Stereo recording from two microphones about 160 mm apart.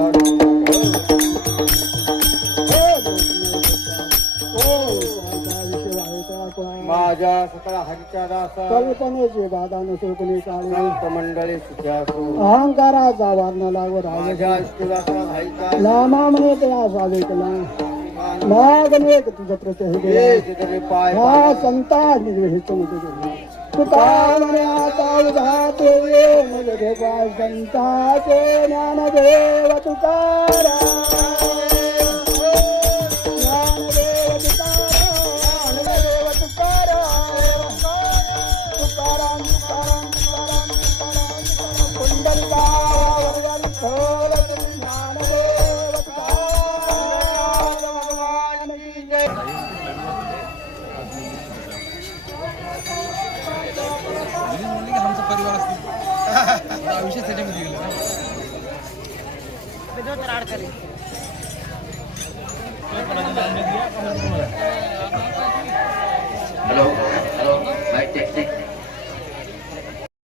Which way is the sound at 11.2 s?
35° left (ahead or behind).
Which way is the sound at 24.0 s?
35° left (ahead or behind).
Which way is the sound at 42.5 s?
30° left (ahead or behind).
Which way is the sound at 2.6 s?
30° left (ahead or behind).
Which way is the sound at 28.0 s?
30° left (ahead or behind).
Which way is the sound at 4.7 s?
30° left (ahead or behind).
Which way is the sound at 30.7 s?
30° left (ahead or behind).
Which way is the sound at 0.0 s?
35° left (ahead or behind).